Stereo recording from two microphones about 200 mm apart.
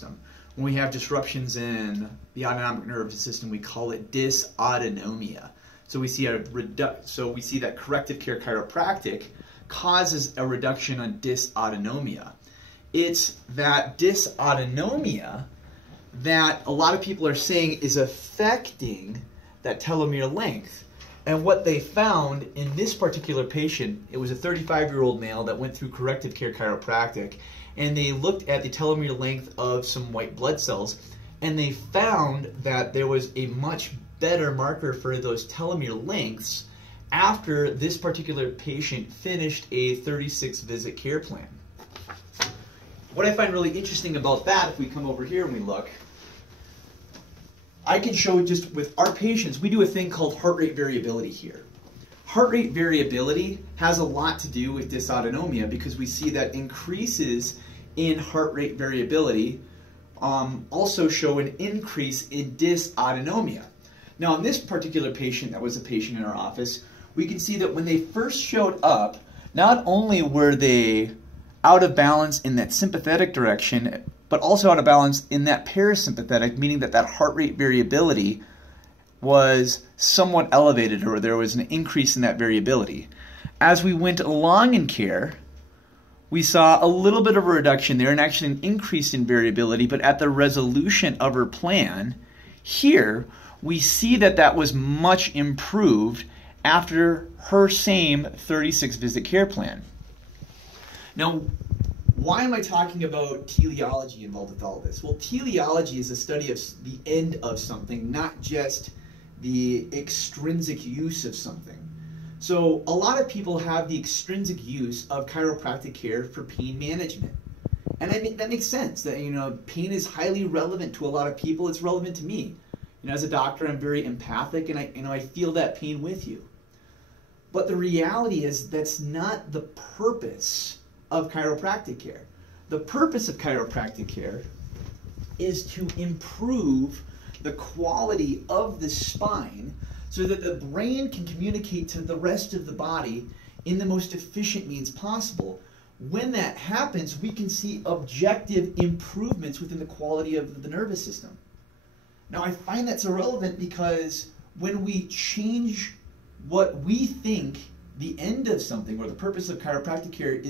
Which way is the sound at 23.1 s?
15° right (ahead or behind).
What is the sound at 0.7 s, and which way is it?
Speech, 15° right (ahead or behind).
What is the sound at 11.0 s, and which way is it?
Speech, 15° right (ahead or behind).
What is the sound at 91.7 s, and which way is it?
Speech, 10° right (ahead or behind).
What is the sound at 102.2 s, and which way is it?
A man's voice, 25° right (ahead or behind).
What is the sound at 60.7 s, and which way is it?
Speech, 15° right (ahead or behind).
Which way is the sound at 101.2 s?
10° right (ahead or behind).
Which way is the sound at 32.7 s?
20° right (ahead or behind).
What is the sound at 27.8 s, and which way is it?
Speech, 20° right (ahead or behind).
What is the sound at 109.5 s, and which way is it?
A man's voice, 20° right (ahead or behind).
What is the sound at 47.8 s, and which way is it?
Speech, 15° right (ahead or behind).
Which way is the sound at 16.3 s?
15° right (ahead or behind).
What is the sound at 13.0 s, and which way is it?
Speech, 15° right (ahead or behind).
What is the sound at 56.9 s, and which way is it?
Speech, 15° right (ahead or behind).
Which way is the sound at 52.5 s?
10° right (ahead or behind).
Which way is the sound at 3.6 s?
15° right (ahead or behind).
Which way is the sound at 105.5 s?
25° right (ahead or behind).